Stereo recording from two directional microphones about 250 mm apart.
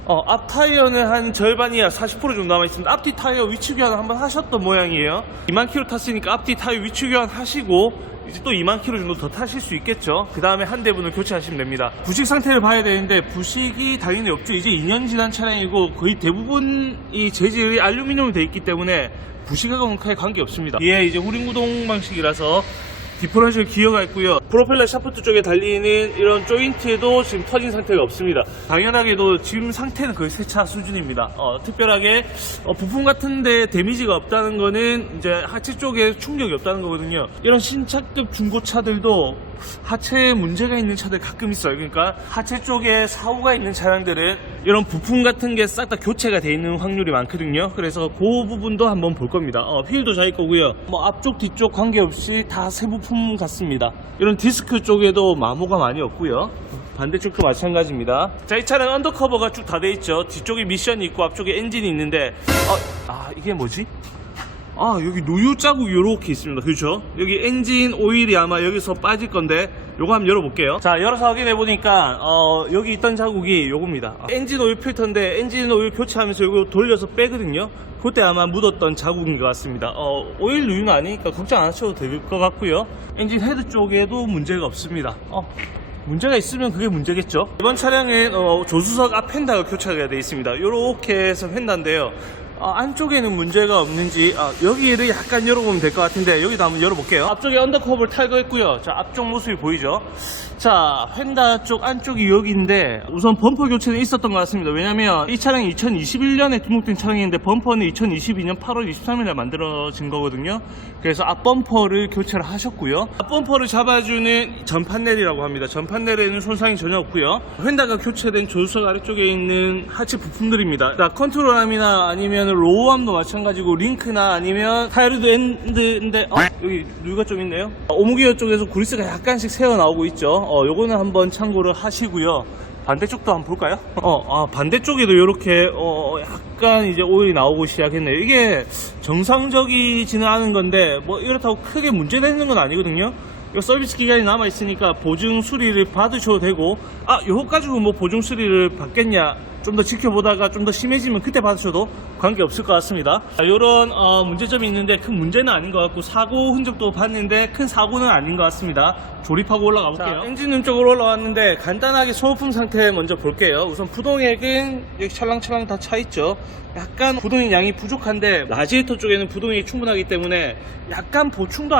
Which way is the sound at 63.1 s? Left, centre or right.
Centre.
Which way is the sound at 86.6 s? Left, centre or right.
Centre.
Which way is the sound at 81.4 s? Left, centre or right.
Centre.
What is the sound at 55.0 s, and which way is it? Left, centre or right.
A man's voice, left.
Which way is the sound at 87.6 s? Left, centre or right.
Centre.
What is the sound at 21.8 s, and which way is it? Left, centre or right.
A man's voice, centre.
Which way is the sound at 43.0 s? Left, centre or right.
Centre.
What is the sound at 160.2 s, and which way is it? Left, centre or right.
A man's voice, centre.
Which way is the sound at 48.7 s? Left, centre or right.
Centre.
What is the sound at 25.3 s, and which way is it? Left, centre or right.
Speech, centre.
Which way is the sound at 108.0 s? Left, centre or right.
Centre.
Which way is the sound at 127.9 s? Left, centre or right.
Centre.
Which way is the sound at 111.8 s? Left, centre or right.
Right.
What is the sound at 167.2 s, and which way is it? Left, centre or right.
A man's voice, centre.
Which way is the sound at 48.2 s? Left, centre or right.
Right.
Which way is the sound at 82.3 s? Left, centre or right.
Centre.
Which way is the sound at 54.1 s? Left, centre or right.
Right.